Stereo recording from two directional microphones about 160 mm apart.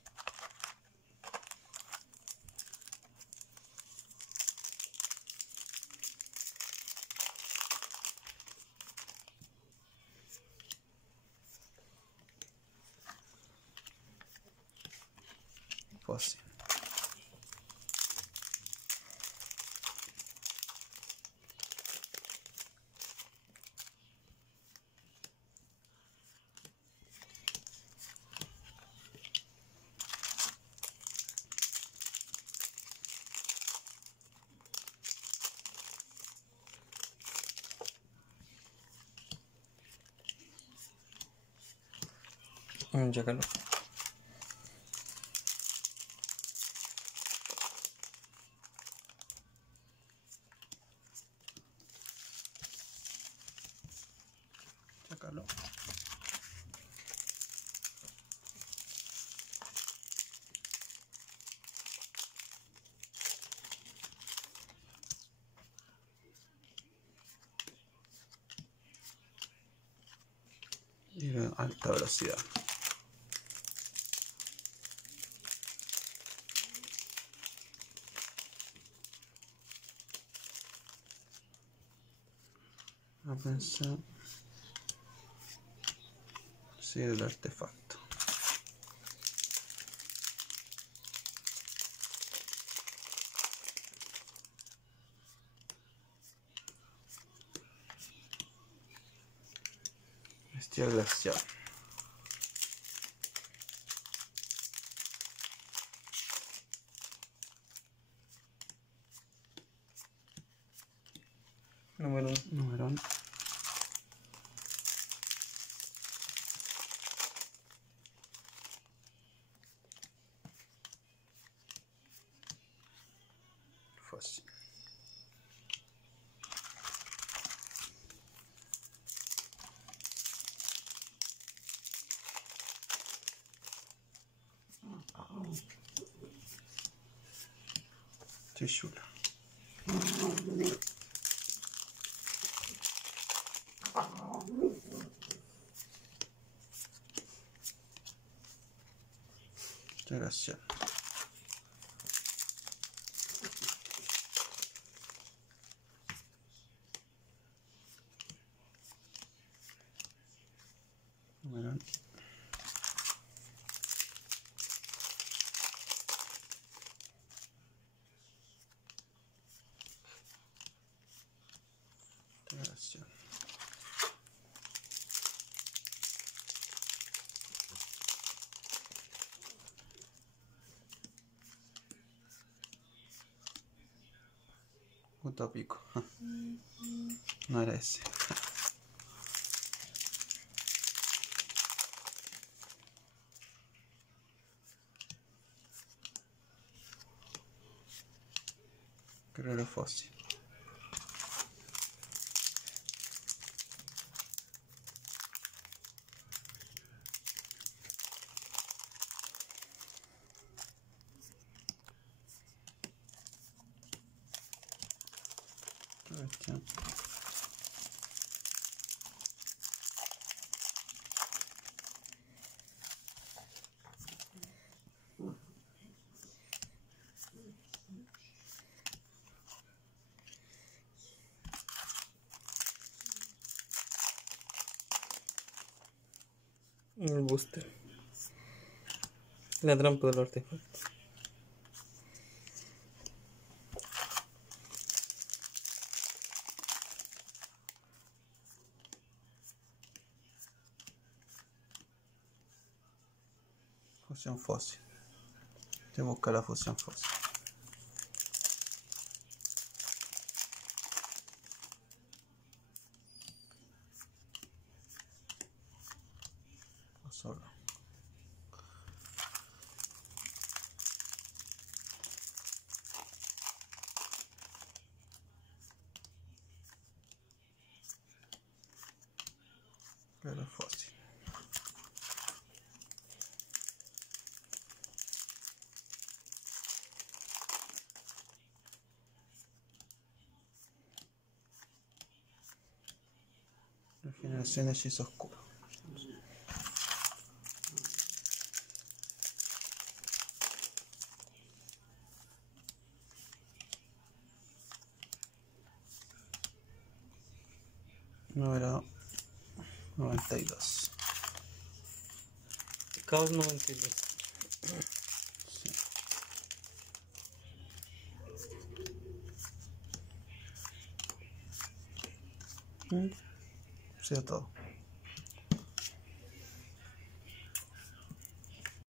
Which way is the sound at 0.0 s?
Centre (ahead or behind).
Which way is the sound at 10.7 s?
25° right (ahead or behind).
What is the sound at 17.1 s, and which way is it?
Crumpling, 15° right (ahead or behind).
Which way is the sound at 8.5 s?
10° right (ahead or behind).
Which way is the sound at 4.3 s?
5° right (ahead or behind).